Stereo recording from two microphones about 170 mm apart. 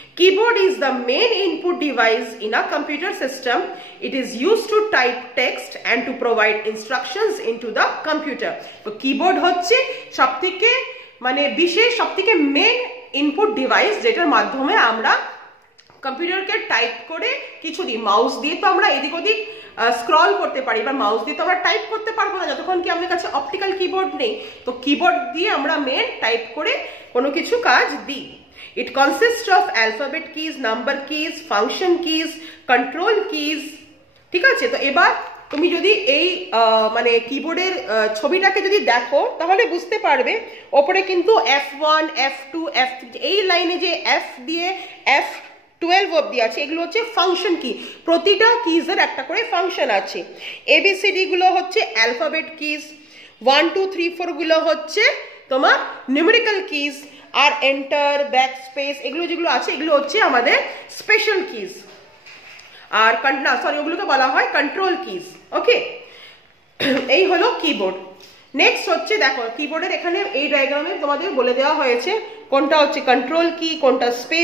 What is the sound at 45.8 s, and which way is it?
A woman's voice, centre (ahead or behind).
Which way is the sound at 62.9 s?
10° left (ahead or behind).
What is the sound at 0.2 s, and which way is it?
A woman's voice, 10° left (ahead or behind).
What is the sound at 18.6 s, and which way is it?
A woman's voice, 15° left (ahead or behind).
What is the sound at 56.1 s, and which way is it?
A woman's voice, 15° left (ahead or behind).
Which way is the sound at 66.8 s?
10° left (ahead or behind).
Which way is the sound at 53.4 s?
Centre (ahead or behind).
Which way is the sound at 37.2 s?
15° left (ahead or behind).